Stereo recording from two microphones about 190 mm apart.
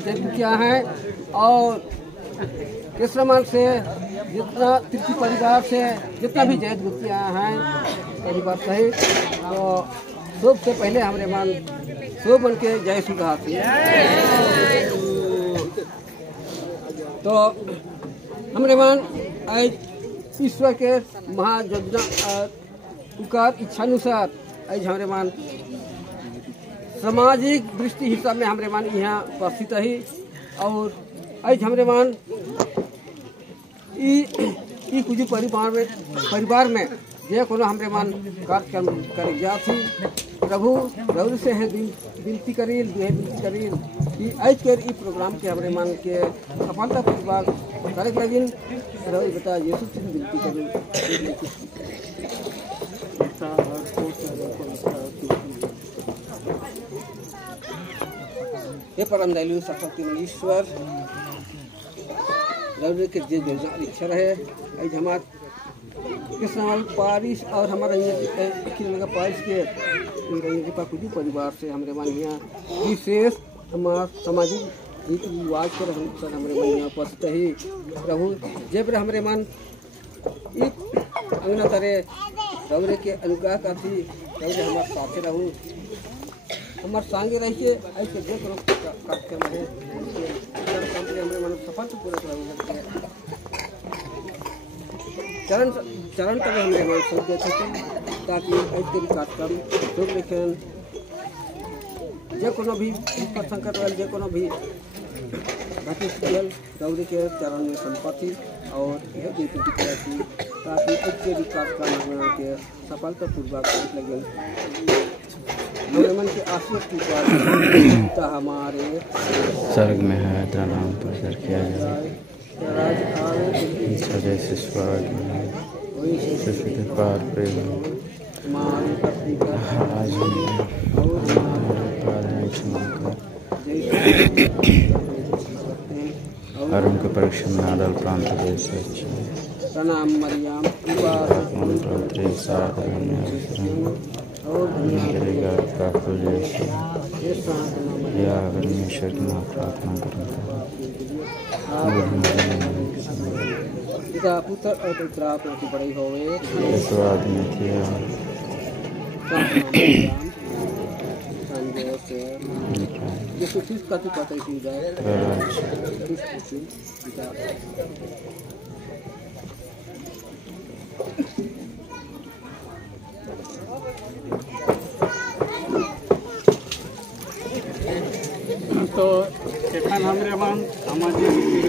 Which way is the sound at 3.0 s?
10° right (ahead or behind).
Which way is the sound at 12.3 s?
5° right (ahead or behind).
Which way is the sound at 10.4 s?
10° right (ahead or behind).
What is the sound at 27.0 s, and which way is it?
A man's voice, 10° right (ahead or behind).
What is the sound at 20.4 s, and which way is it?
Speech, 10° right (ahead or behind).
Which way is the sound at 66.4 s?
40° right (ahead or behind).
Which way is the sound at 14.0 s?
60° right (ahead or behind).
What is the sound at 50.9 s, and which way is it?
A man's voice, 35° right (ahead or behind).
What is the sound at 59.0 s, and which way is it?
A man's voice, 35° right (ahead or behind).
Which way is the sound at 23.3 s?
5° right (ahead or behind).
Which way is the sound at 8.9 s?
55° right (ahead or behind).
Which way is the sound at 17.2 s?
30° right (ahead or behind).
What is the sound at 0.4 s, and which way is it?
Speech, 5° right (ahead or behind).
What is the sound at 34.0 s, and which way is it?
A man's voice, 15° right (ahead or behind).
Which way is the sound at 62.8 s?
60° right (ahead or behind).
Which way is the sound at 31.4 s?
10° right (ahead or behind).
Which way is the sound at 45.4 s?
15° right (ahead or behind).